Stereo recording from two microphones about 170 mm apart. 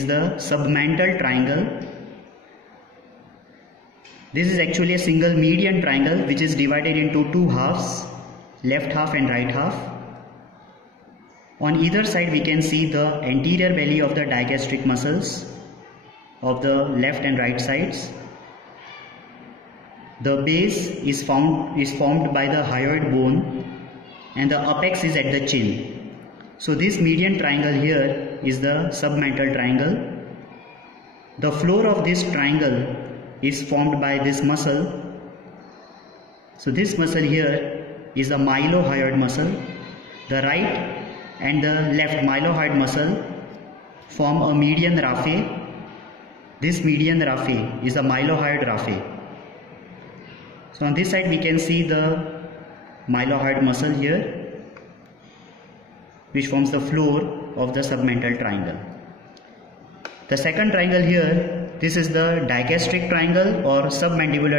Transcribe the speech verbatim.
the submental triangle. This is actually a single median triangle which is divided into two halves, left half and right half. On either side we can see the anterior belly of the digastric muscles of the left and right sides. The base is found is formed by the hyoid bone and the apex is at the chin. So this median triangle here is the submental triangle. The floor of this triangle is formed by this muscle. So this muscle here is the mylohyoid muscle. The right and the left mylohyoid muscle form a median raphe. This median raphe is the mylohyoid raphe. So on this side we can see the mylohyoid muscle here, which forms the floor of the submental triangle. The second triangle here, this is the digastric triangle or submandibular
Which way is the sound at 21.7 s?
65° right (ahead or behind).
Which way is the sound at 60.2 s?
60° right (ahead or behind).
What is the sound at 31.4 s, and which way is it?
A man's voice, 65° right (ahead or behind).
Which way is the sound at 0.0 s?
60° right (ahead or behind).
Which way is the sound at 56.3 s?
65° right (ahead or behind).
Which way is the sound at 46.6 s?
65° right (ahead or behind).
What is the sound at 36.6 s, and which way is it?
A man's voice, 65° right (ahead or behind).